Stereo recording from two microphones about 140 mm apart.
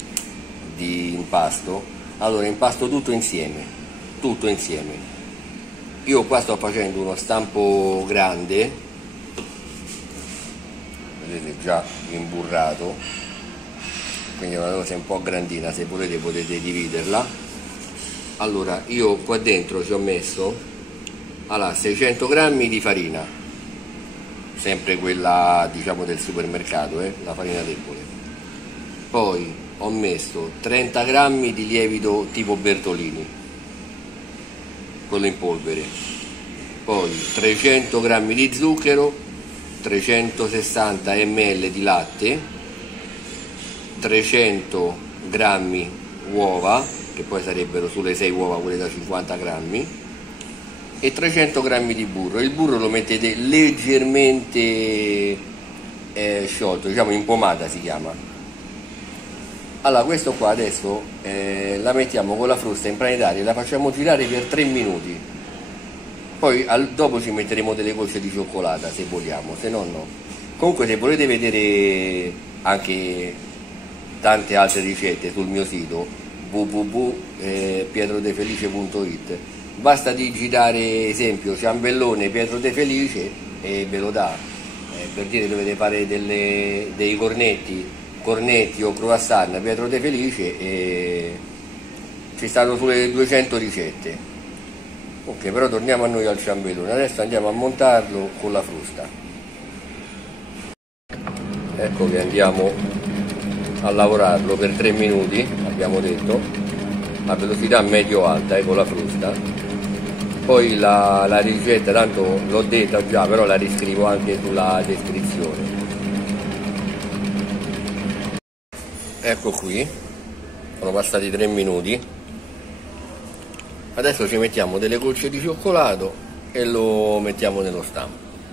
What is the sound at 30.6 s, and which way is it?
A man's voice, 25° left (ahead or behind).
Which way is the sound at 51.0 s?
20° left (ahead or behind).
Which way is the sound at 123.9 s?
10° left (ahead or behind).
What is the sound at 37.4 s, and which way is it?
A man's voice, 25° left (ahead or behind).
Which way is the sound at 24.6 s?
20° left (ahead or behind).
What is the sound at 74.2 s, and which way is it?
A man's voice, 15° left (ahead or behind).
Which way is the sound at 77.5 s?
15° left (ahead or behind).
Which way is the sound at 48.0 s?
25° left (ahead or behind).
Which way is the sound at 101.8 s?
15° left (ahead or behind).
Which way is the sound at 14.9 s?
10° left (ahead or behind).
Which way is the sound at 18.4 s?
25° left (ahead or behind).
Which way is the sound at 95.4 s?
15° left (ahead or behind).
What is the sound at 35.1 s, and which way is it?
A man's voice, 25° left (ahead or behind).